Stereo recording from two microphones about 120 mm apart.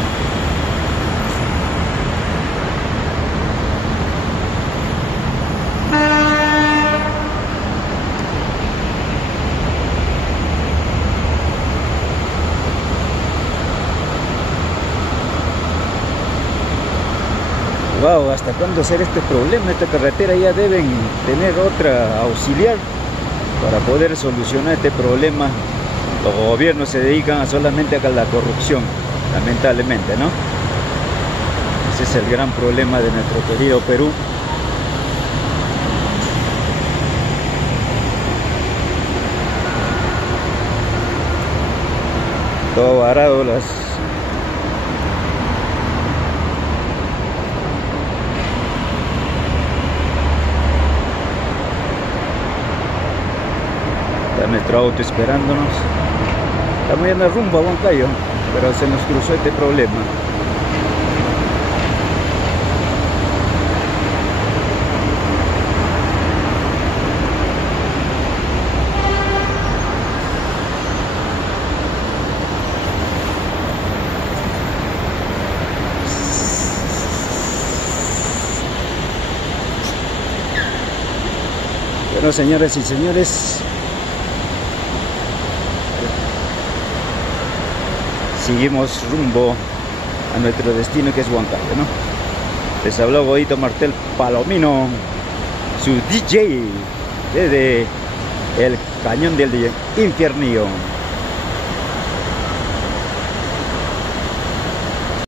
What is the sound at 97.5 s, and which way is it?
Speech, 10° left (ahead or behind).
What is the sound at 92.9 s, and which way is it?
Speech, 10° left (ahead or behind).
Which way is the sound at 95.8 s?
10° left (ahead or behind).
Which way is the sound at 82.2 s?
40° left (ahead or behind).